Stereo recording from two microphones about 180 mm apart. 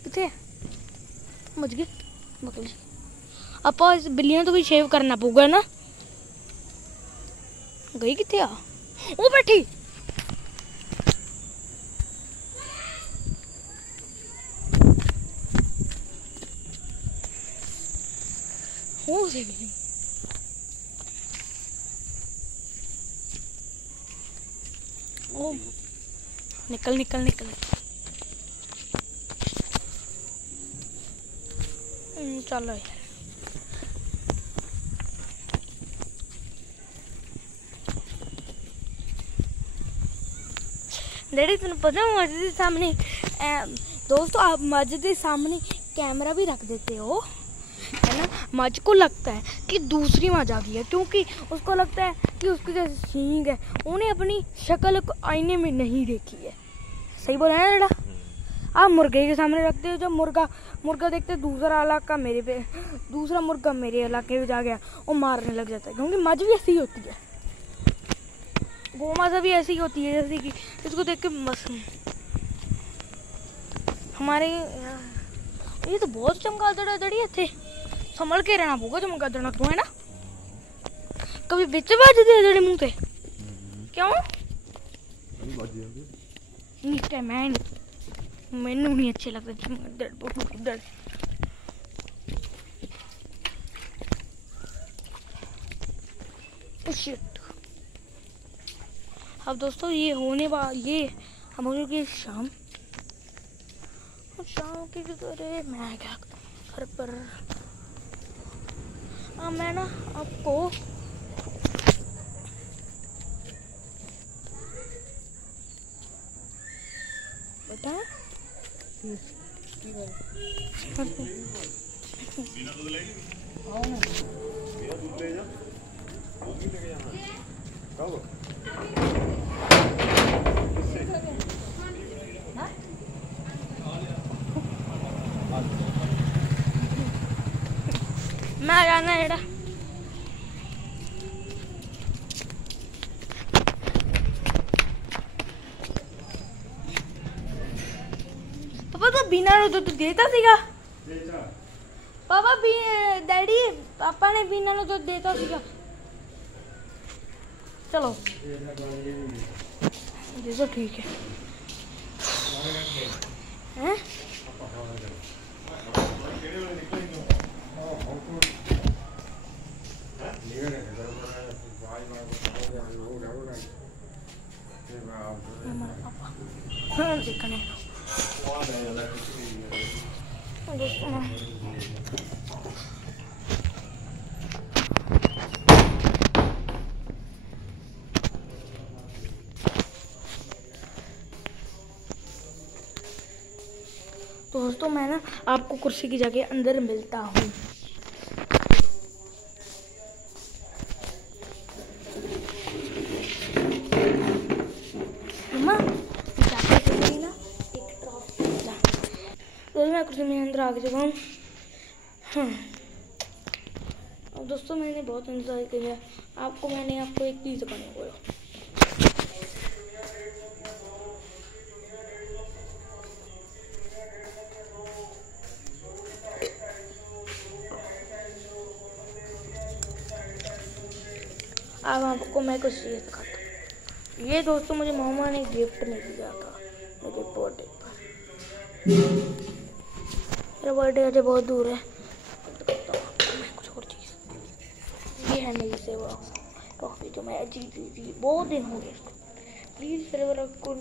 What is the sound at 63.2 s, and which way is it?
Speech, 20° left (ahead or behind).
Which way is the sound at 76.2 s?
35° left (ahead or behind).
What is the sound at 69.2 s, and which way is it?
Speech, 5° right (ahead or behind).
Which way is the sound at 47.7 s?
Centre (ahead or behind).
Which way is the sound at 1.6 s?
15° left (ahead or behind).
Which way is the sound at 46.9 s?
5° left (ahead or behind).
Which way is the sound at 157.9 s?
10° left (ahead or behind).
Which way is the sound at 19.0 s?
40° right (ahead or behind).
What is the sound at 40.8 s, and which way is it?
Walk, 5° left (ahead or behind).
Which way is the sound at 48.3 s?
5° left (ahead or behind).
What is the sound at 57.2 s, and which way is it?
Speech, 15° left (ahead or behind).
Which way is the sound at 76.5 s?
20° left (ahead or behind).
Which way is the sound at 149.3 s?
5° right (ahead or behind).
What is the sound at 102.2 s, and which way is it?
Speech, 25° left (ahead or behind).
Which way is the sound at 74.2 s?
5° left (ahead or behind).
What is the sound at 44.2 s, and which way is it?
Speech, 5° left (ahead or behind).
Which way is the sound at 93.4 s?
55° left (ahead or behind).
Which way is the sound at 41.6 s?
10° right (ahead or behind).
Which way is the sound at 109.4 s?
Centre (ahead or behind).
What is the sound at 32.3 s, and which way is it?
Speech, 10° right (ahead or behind).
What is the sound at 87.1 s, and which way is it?
Speech, 15° right (ahead or behind).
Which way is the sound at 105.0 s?
15° left (ahead or behind).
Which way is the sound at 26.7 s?
5° left (ahead or behind).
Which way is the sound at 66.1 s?
20° left (ahead or behind).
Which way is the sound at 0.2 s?
15° left (ahead or behind).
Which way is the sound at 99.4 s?
Centre (ahead or behind).